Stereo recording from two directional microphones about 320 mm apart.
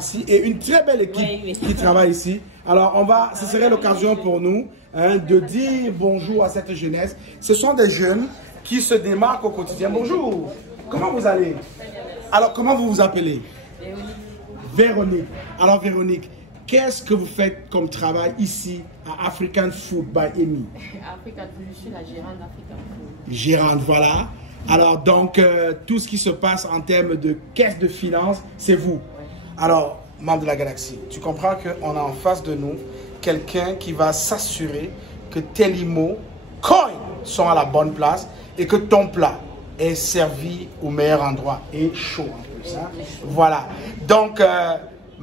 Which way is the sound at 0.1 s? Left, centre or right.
Centre.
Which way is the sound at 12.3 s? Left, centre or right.
Centre.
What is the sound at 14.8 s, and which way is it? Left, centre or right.
Speech, right.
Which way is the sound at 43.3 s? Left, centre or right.
Centre.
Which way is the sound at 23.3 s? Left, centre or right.
Right.